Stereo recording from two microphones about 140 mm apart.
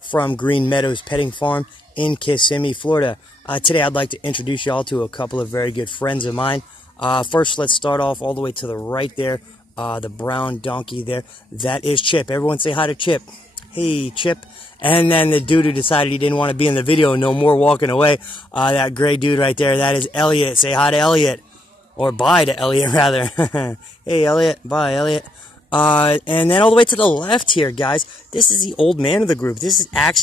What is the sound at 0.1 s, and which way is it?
Speech, 25° left (ahead or behind).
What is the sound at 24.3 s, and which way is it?
Speech, centre (ahead or behind).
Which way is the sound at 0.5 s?
35° left (ahead or behind).